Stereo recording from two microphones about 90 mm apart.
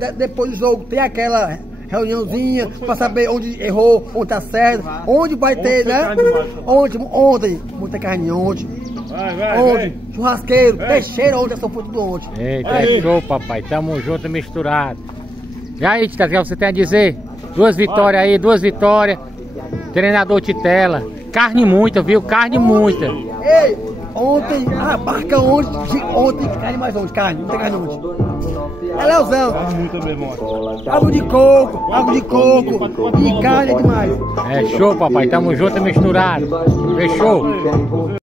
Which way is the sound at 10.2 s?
20° right (ahead or behind).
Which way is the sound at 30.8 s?
25° left (ahead or behind).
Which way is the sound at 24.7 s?
30° right (ahead or behind).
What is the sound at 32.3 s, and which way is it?
Speech, 55° right (ahead or behind).